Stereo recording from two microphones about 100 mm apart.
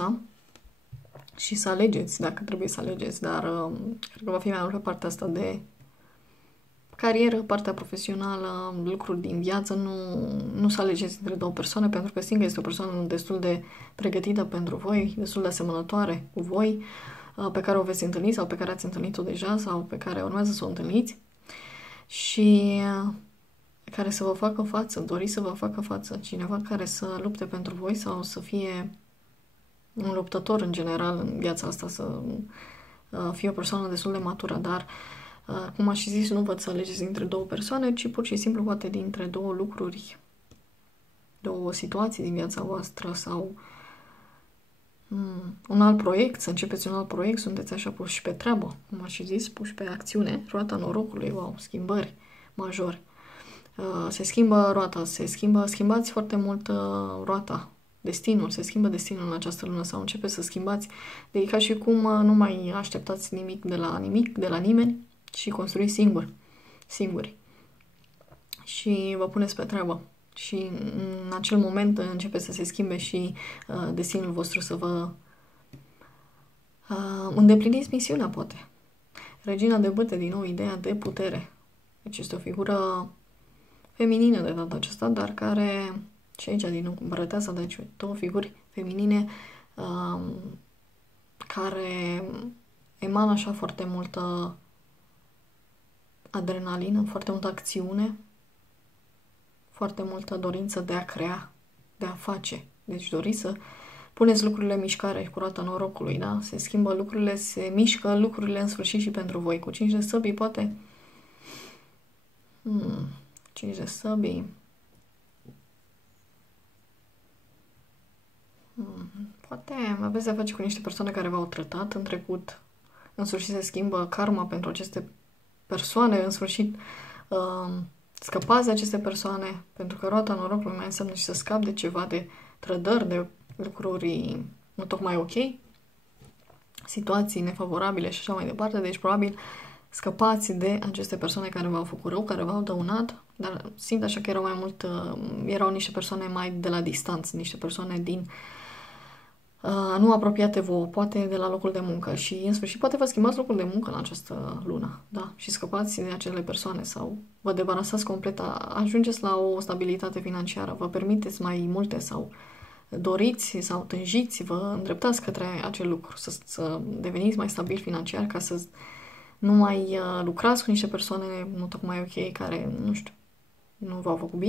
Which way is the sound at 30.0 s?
Centre (ahead or behind).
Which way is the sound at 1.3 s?
25° left (ahead or behind).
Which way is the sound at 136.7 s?
10° left (ahead or behind).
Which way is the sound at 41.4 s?
20° left (ahead or behind).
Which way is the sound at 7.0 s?
5° left (ahead or behind).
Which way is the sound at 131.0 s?
20° left (ahead or behind).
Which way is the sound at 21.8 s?
5° left (ahead or behind).